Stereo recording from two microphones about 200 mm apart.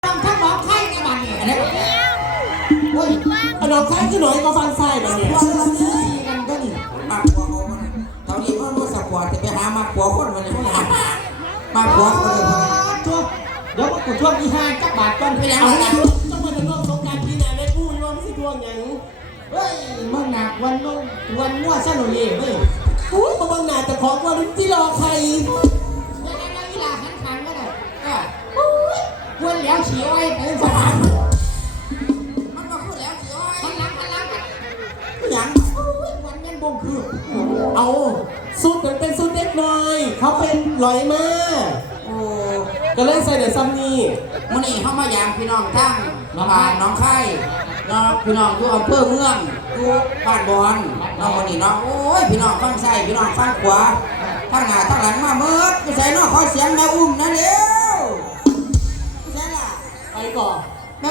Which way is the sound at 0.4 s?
30° left (ahead or behind).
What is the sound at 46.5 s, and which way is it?
Speech, 25° left (ahead or behind).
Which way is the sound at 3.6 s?
25° left (ahead or behind).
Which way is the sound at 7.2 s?
30° left (ahead or behind).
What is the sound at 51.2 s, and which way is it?
Speech, 25° left (ahead or behind).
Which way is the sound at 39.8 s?
25° left (ahead or behind).